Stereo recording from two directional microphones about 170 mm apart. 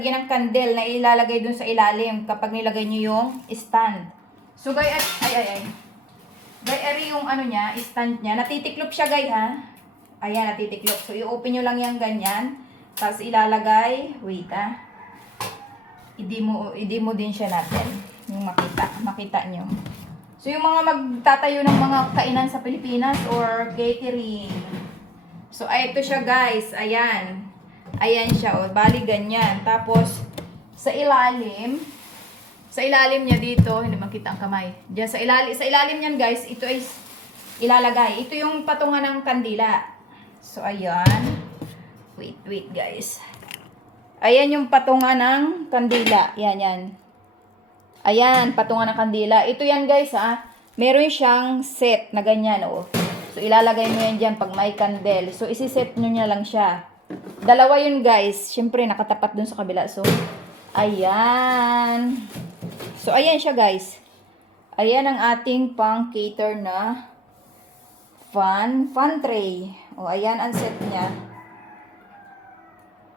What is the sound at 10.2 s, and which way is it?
A woman's voice, 15° right (ahead or behind).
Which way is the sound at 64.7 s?
30° right (ahead or behind).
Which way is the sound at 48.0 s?
30° right (ahead or behind).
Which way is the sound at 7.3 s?
10° right (ahead or behind).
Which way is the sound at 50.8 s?
40° right (ahead or behind).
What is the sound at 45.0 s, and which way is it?
A woman's voice, 30° right (ahead or behind).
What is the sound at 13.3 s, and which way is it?
A woman's voice, 10° right (ahead or behind).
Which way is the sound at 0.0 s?
15° right (ahead or behind).